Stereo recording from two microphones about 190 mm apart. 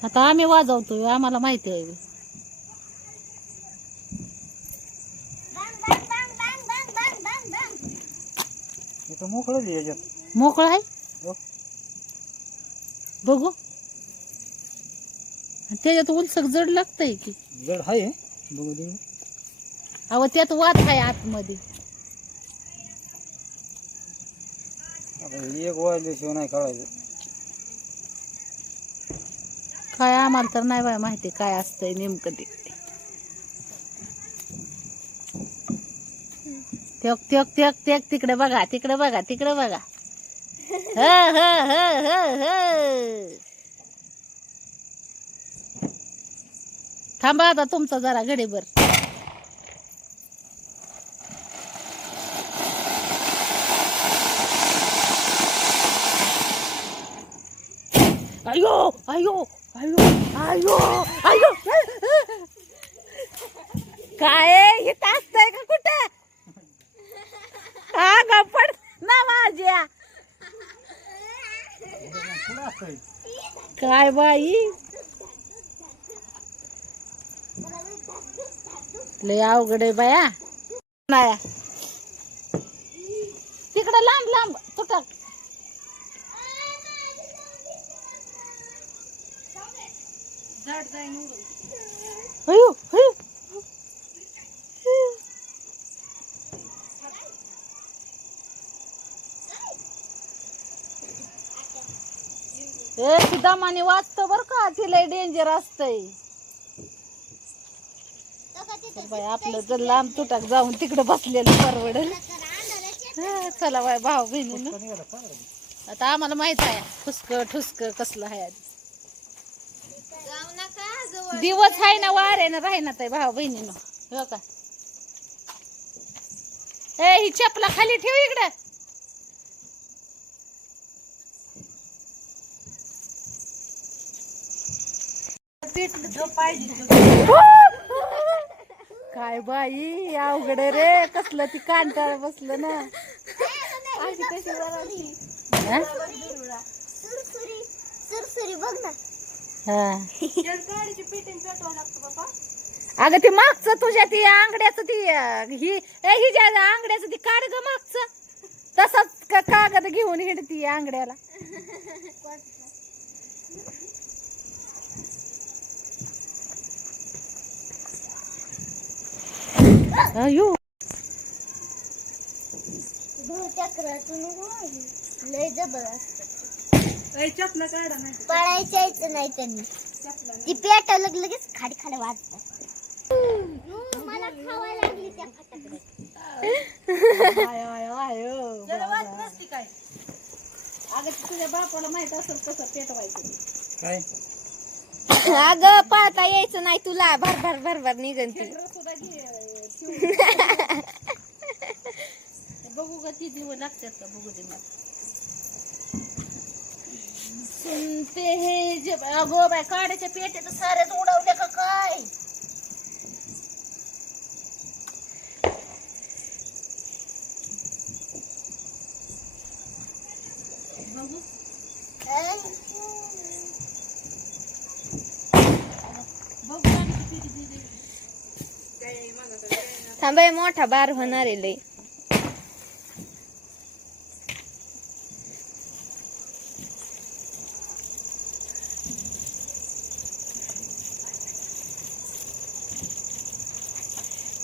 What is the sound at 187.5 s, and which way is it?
A child's voice, centre (ahead or behind).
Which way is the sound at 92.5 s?
15° right (ahead or behind).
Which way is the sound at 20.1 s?
25° left (ahead or behind).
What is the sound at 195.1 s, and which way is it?
A child's voice, 20° right (ahead or behind).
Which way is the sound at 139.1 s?
15° right (ahead or behind).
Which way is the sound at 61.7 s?
15° left (ahead or behind).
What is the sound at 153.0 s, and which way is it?
A woman's voice, 10° right (ahead or behind).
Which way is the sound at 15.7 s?
30° left (ahead or behind).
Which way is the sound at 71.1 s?
60° left (ahead or behind).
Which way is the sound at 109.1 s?
10° right (ahead or behind).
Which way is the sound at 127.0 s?
5° right (ahead or behind).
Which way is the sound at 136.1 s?
5° left (ahead or behind).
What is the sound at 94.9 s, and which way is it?
Cricket, 15° right (ahead or behind).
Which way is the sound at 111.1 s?
10° right (ahead or behind).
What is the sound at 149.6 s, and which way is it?
A woman's voice, 15° right (ahead or behind).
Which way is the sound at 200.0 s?
20° right (ahead or behind).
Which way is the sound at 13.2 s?
30° left (ahead or behind).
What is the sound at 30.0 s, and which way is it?
Speech, 15° left (ahead or behind).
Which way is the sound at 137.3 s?
15° right (ahead or behind).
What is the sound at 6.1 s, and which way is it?
Snake, 10° left (ahead or behind).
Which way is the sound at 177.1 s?
60° left (ahead or behind).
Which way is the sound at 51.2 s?
Centre (ahead or behind).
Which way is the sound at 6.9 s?
15° left (ahead or behind).